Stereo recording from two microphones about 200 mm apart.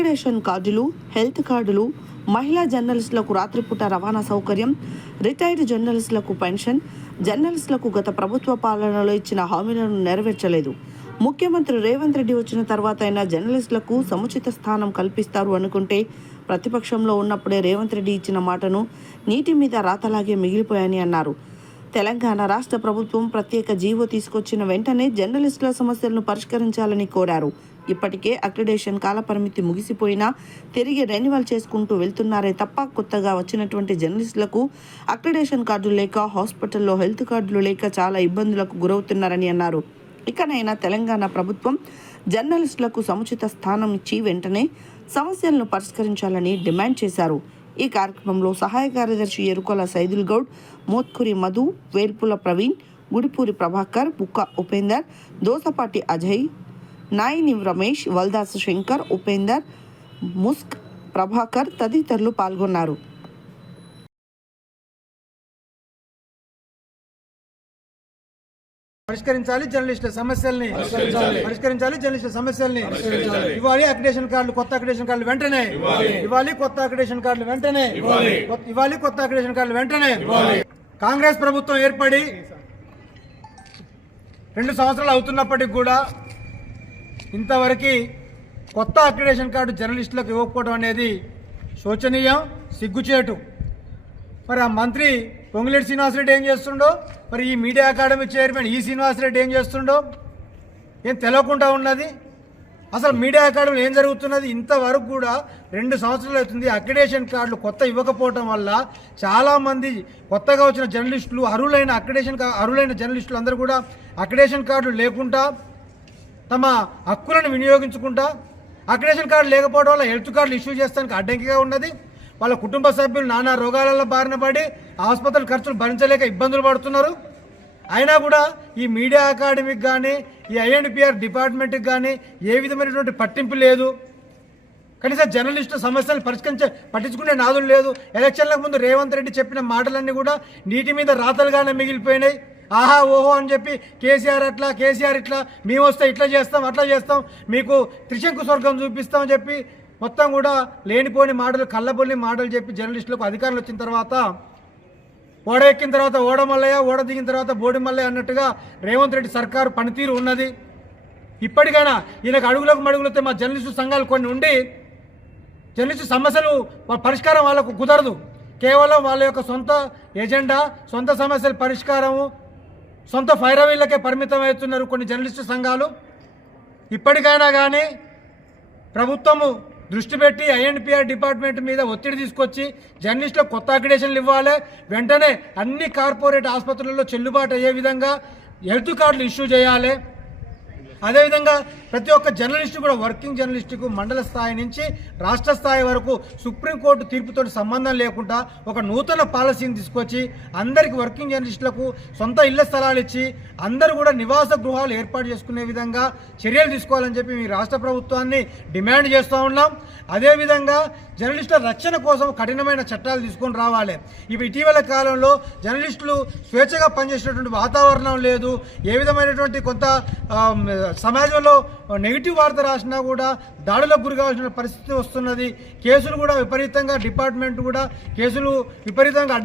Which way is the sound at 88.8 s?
10° left (ahead or behind).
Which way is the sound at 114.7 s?
Centre (ahead or behind).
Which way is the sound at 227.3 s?
25° left (ahead or behind).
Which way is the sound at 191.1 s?
25° left (ahead or behind).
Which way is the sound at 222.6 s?
30° left (ahead or behind).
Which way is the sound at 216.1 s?
Centre (ahead or behind).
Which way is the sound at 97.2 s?
Centre (ahead or behind).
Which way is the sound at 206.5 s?
30° left (ahead or behind).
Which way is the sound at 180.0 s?
30° left (ahead or behind).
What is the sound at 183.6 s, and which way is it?
A man's voice, 25° left (ahead or behind).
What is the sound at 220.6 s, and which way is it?
A man's voice, 30° left (ahead or behind).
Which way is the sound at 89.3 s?
30° left (ahead or behind).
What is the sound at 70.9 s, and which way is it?
A man's voice, 20° right (ahead or behind).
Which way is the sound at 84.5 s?
5° left (ahead or behind).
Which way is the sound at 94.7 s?
30° left (ahead or behind).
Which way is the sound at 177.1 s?
25° left (ahead or behind).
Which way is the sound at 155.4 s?
Centre (ahead or behind).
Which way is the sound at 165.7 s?
Centre (ahead or behind).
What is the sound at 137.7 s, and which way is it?
A man's voice, centre (ahead or behind).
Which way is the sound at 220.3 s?
5° left (ahead or behind).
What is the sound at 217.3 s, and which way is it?
A man's voice, 20° left (ahead or behind).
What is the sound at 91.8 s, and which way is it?
A man's voice, 25° left (ahead or behind).